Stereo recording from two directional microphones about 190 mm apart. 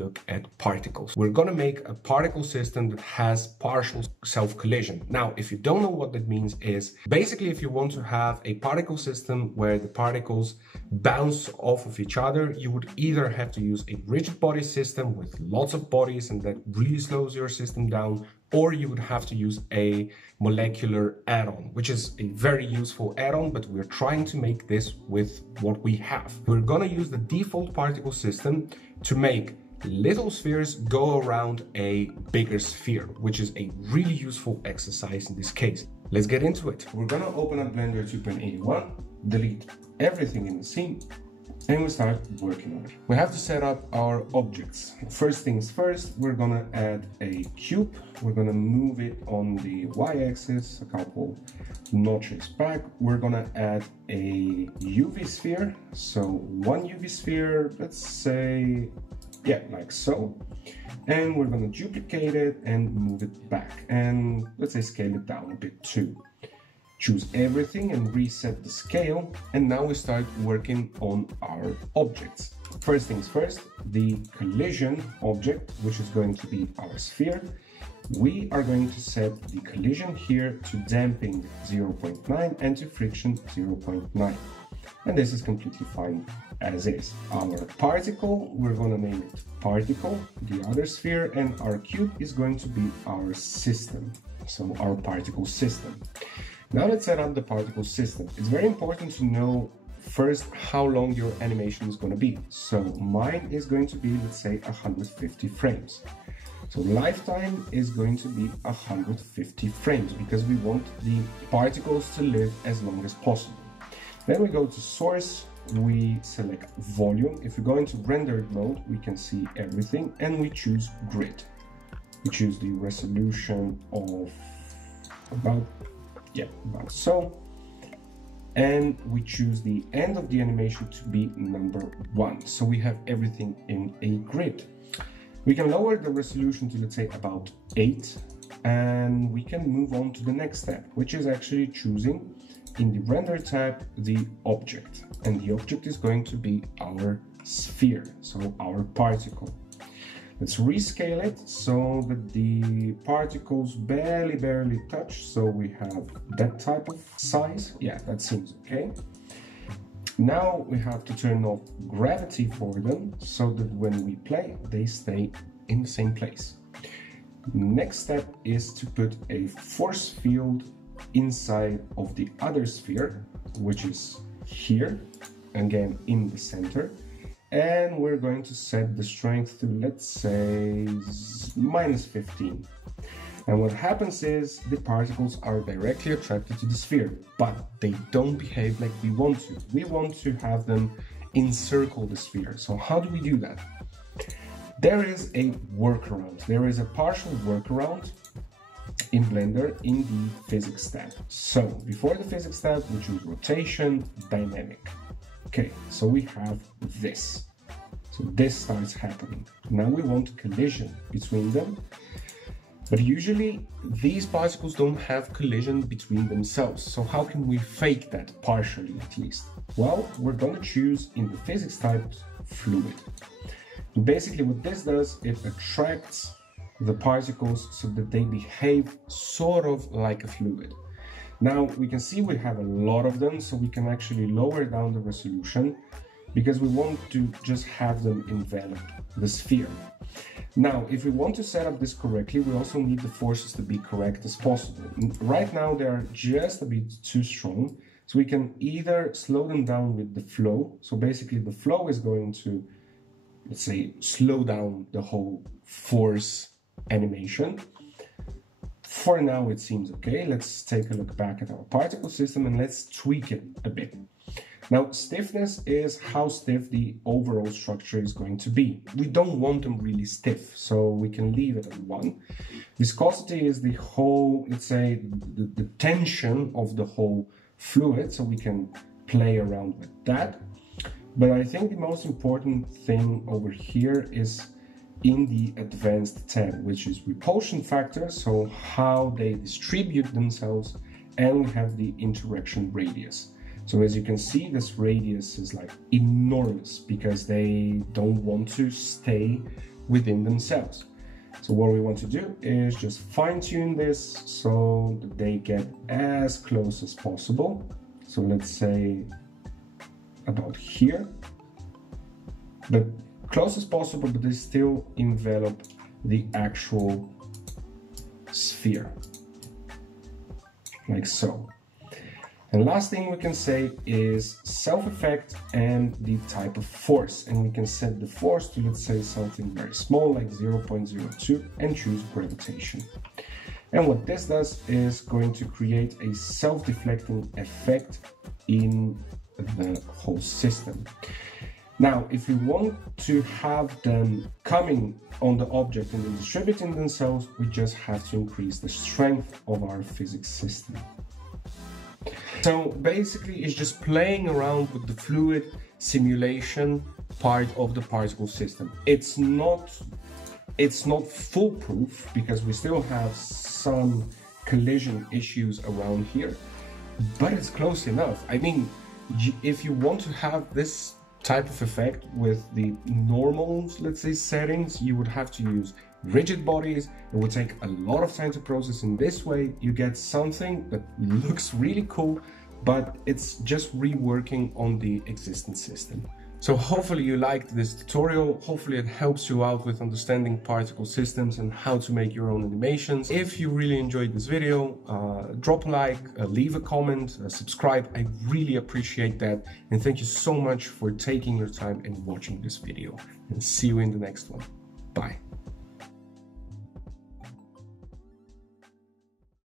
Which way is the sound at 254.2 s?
5° right (ahead or behind).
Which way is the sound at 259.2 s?
10° right (ahead or behind).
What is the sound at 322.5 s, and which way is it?
Speech, 10° right (ahead or behind).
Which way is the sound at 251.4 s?
10° right (ahead or behind).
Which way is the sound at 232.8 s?
10° right (ahead or behind).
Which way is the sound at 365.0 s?
5° right (ahead or behind).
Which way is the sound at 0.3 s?
5° right (ahead or behind).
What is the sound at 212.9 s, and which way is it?
Speech, 10° right (ahead or behind).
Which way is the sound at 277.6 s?
10° right (ahead or behind).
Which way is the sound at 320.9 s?
10° right (ahead or behind).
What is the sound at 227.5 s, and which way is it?
Speech, 10° right (ahead or behind).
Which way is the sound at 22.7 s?
5° right (ahead or behind).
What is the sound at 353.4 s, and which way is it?
Speech, 5° right (ahead or behind).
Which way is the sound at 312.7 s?
10° right (ahead or behind).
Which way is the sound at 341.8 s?
10° right (ahead or behind).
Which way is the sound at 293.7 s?
10° right (ahead or behind).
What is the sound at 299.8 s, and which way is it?
Music, centre (ahead or behind).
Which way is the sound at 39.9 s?
5° right (ahead or behind).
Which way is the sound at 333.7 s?
10° right (ahead or behind).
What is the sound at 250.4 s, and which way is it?
Speech, 25° right (ahead or behind).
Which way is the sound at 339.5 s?
5° right (ahead or behind).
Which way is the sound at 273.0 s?
10° right (ahead or behind).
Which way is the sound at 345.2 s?
10° right (ahead or behind).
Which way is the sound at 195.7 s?
Centre (ahead or behind).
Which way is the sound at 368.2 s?
Centre (ahead or behind).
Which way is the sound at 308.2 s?
30° right (ahead or behind).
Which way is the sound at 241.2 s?
5° right (ahead or behind).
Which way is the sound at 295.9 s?
10° right (ahead or behind).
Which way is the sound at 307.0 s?
20° right (ahead or behind).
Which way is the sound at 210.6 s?
10° right (ahead or behind).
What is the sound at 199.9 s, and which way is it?
Speech, 5° right (ahead or behind).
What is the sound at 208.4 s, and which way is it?
Speech, 5° right (ahead or behind).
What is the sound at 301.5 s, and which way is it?
Speech, 35° right (ahead or behind).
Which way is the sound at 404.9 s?
5° right (ahead or behind).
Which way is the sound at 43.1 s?
5° right (ahead or behind).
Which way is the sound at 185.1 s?
5° right (ahead or behind).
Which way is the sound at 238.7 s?
Centre (ahead or behind).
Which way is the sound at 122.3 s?
10° right (ahead or behind).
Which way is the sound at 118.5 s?
20° right (ahead or behind).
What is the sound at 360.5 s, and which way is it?
Speech, 5° right (ahead or behind).